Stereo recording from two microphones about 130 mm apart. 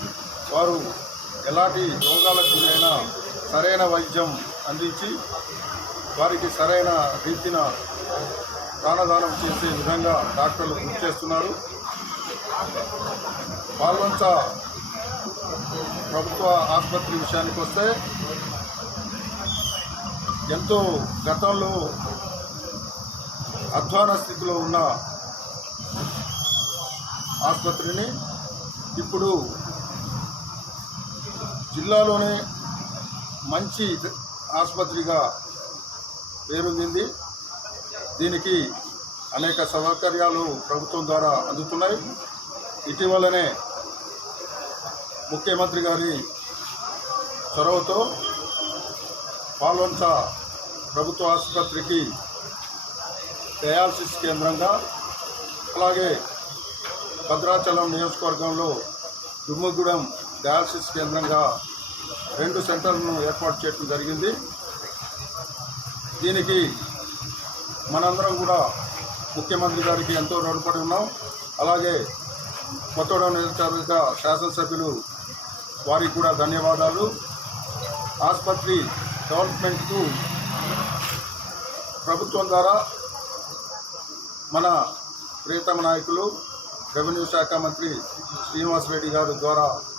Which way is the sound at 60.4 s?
40° right (ahead or behind).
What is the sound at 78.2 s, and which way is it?
Speech, 35° right (ahead or behind).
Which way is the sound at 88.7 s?
40° right (ahead or behind).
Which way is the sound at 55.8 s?
40° right (ahead or behind).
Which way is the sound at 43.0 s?
40° right (ahead or behind).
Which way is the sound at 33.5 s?
45° right (ahead or behind).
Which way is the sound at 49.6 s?
40° right (ahead or behind).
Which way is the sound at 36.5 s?
40° right (ahead or behind).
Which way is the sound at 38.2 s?
40° right (ahead or behind).